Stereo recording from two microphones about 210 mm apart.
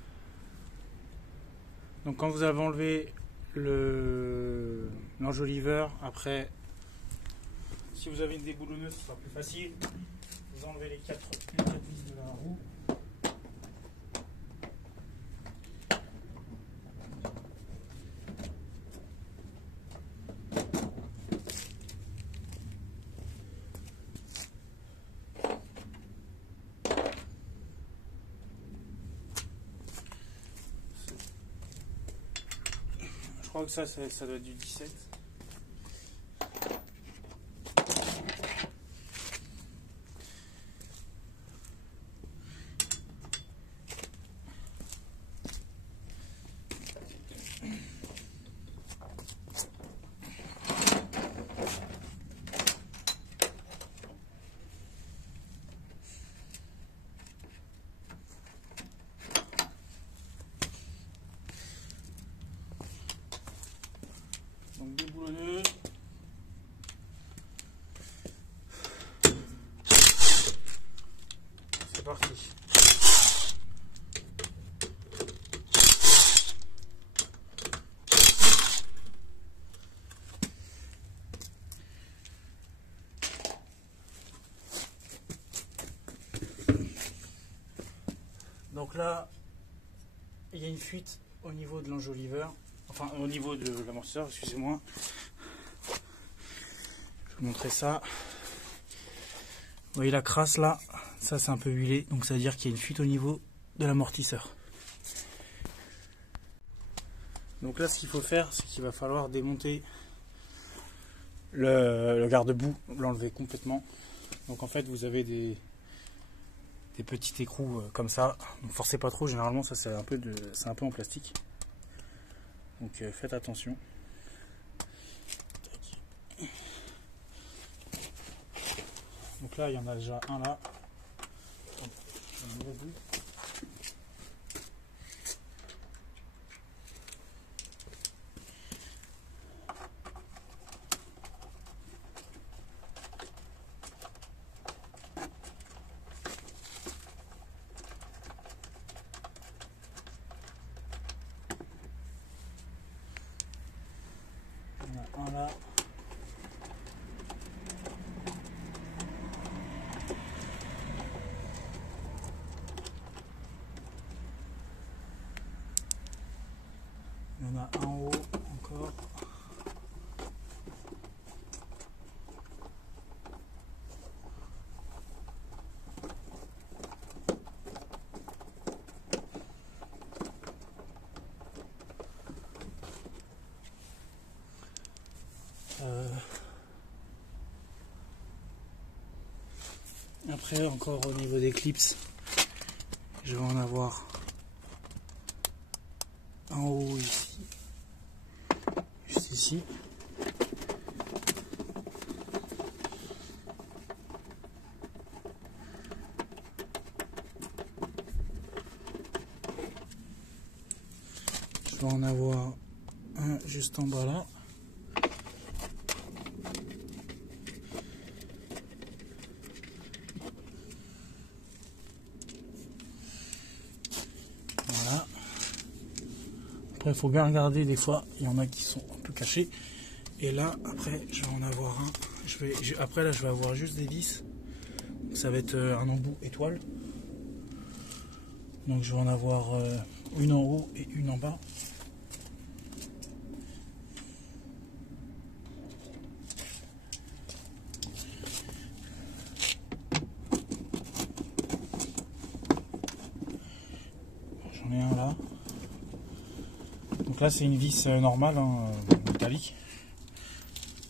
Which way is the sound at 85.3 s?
50° right (ahead or behind).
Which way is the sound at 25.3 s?
35° left (ahead or behind).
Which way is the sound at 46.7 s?
45° left (ahead or behind).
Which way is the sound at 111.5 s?
Centre (ahead or behind).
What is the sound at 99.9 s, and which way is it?
Speech, 5° left (ahead or behind).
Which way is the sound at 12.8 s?
40° left (ahead or behind).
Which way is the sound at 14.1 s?
40° left (ahead or behind).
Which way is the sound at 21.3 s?
40° left (ahead or behind).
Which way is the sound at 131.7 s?
30° left (ahead or behind).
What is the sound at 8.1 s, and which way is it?
A man's voice, 25° left (ahead or behind).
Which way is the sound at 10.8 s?
40° left (ahead or behind).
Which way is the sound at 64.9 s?
30° right (ahead or behind).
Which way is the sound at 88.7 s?
10° right (ahead or behind).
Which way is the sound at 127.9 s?
45° left (ahead or behind).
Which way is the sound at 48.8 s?
20° left (ahead or behind).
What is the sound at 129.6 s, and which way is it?
Speech, 35° left (ahead or behind).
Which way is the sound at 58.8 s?
45° left (ahead or behind).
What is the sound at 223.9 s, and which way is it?
Vehicle, 25° right (ahead or behind).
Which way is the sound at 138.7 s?
30° left (ahead or behind).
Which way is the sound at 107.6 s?
10° left (ahead or behind).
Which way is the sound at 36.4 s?
30° left (ahead or behind).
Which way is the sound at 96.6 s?
15° left (ahead or behind).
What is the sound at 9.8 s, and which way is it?
Speech, 50° left (ahead or behind).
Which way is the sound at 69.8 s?
15° right (ahead or behind).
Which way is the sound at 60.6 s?
5° left (ahead or behind).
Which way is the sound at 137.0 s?
55° left (ahead or behind).